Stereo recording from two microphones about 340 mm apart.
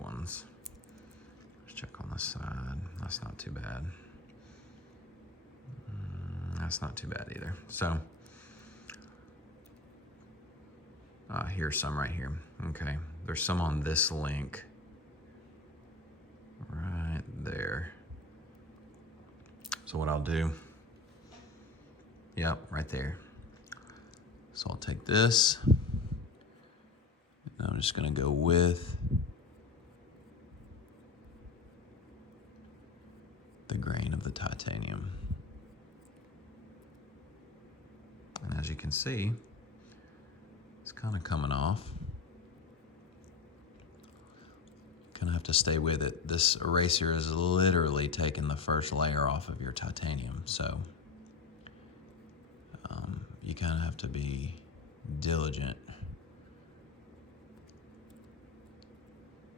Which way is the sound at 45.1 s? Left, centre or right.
Centre.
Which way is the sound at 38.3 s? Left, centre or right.
Centre.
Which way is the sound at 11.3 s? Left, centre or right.
Centre.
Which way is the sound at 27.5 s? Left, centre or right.
Centre.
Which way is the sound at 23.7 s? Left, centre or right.
Centre.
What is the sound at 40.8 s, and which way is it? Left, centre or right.
Speech, centre.